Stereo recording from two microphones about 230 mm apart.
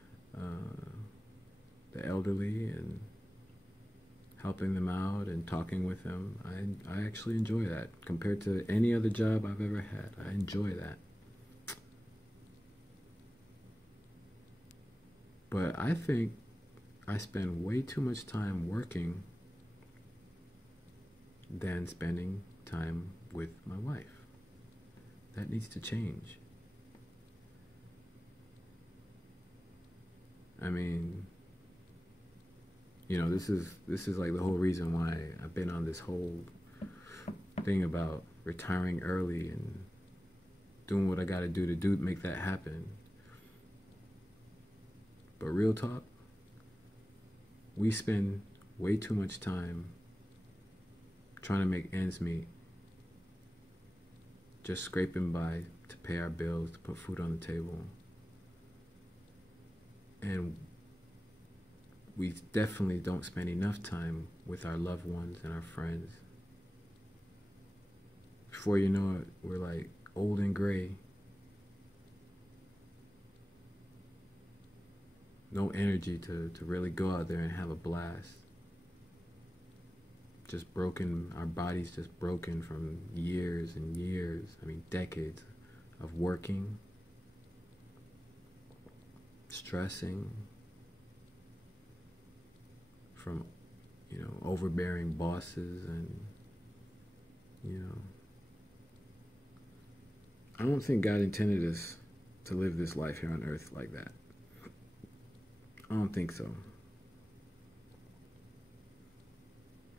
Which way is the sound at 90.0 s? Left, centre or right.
Centre.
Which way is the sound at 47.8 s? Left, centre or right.
Centre.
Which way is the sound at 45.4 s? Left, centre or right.
Centre.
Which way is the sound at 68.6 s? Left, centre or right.
Centre.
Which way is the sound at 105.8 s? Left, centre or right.
Centre.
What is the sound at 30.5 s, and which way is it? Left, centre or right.
Speech, centre.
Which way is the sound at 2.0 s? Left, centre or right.
Centre.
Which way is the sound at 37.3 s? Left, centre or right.
Left.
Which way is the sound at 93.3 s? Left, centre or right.
Centre.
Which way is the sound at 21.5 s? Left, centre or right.
Centre.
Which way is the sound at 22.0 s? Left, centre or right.
Centre.